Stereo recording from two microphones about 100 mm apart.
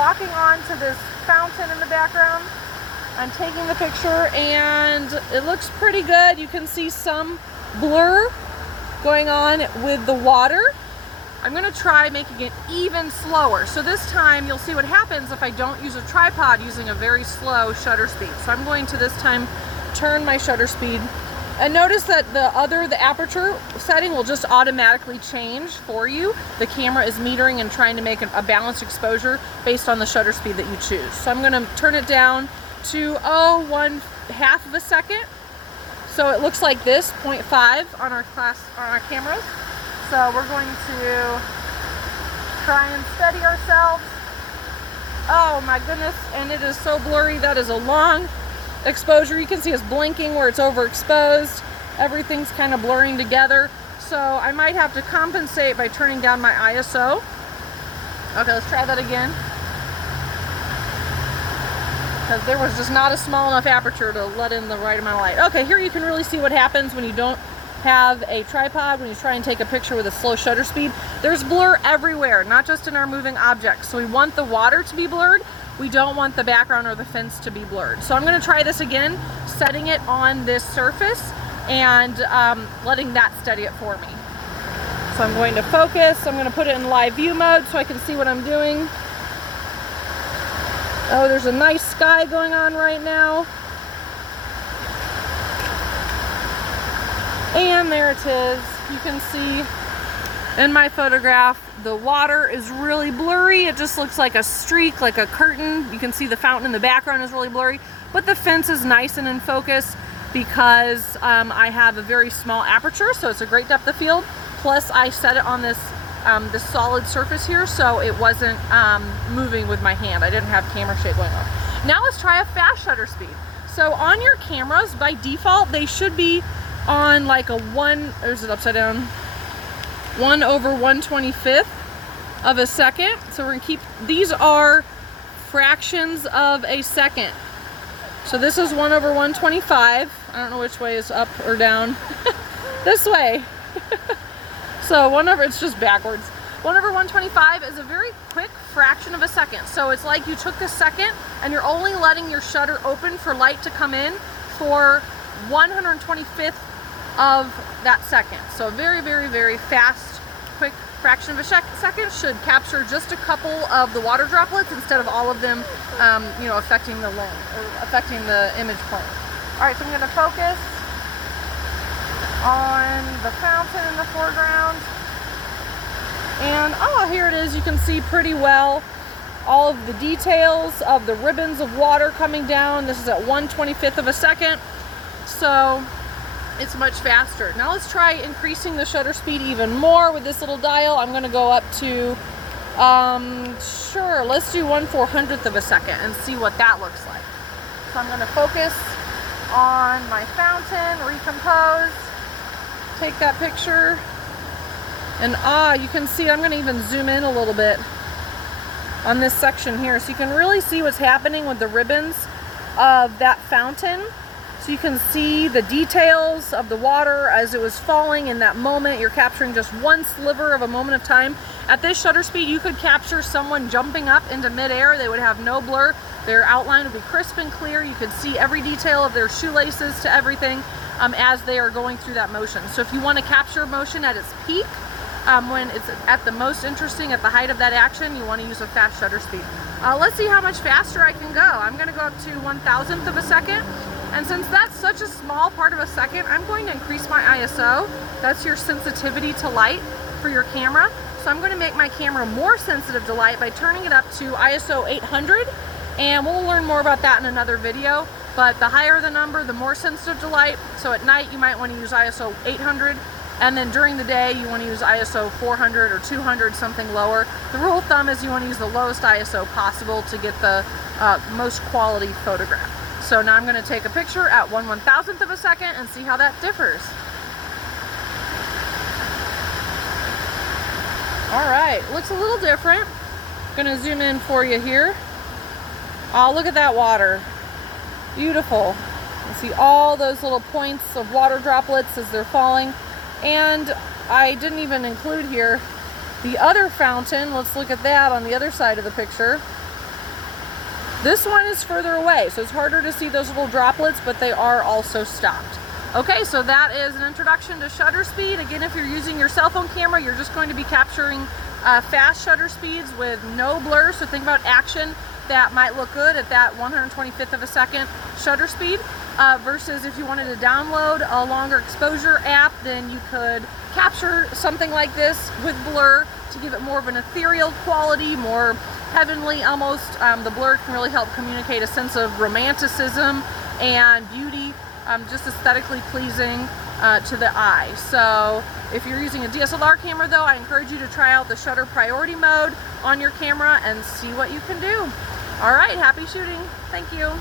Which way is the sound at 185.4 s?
45° right (ahead or behind).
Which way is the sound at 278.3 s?
45° right (ahead or behind).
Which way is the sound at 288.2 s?
35° right (ahead or behind).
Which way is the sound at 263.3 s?
50° right (ahead or behind).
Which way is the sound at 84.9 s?
40° right (ahead or behind).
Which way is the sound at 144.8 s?
50° right (ahead or behind).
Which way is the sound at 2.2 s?
45° right (ahead or behind).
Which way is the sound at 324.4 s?
45° right (ahead or behind).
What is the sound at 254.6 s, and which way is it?
Speech, 50° right (ahead or behind).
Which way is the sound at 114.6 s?
55° right (ahead or behind).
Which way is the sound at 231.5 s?
50° right (ahead or behind).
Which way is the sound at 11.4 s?
55° right (ahead or behind).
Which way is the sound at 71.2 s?
55° right (ahead or behind).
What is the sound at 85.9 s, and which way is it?
Speech, 20° right (ahead or behind).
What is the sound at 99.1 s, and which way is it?
Speech, 35° right (ahead or behind).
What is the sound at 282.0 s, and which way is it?
Speech, 45° right (ahead or behind).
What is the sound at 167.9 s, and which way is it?
Speech, 45° right (ahead or behind).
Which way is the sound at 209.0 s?
40° right (ahead or behind).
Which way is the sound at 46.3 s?
55° right (ahead or behind).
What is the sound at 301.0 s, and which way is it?
Speech, 40° right (ahead or behind).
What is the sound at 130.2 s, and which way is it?
Speech, 60° right (ahead or behind).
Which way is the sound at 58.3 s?
45° right (ahead or behind).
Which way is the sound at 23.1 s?
45° right (ahead or behind).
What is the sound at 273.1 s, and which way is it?
Speech, 50° right (ahead or behind).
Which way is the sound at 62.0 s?
50° right (ahead or behind).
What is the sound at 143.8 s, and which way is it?
Vehicle, 45° right (ahead or behind).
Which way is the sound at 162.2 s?
55° right (ahead or behind).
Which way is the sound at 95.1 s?
45° right (ahead or behind).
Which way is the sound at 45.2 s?
50° right (ahead or behind).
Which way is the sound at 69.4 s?
40° right (ahead or behind).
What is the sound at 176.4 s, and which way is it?
Speech, 50° right (ahead or behind).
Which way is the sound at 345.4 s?
50° right (ahead or behind).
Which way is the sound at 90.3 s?
45° right (ahead or behind).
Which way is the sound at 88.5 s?
40° right (ahead or behind).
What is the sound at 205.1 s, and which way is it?
Speech, 45° right (ahead or behind).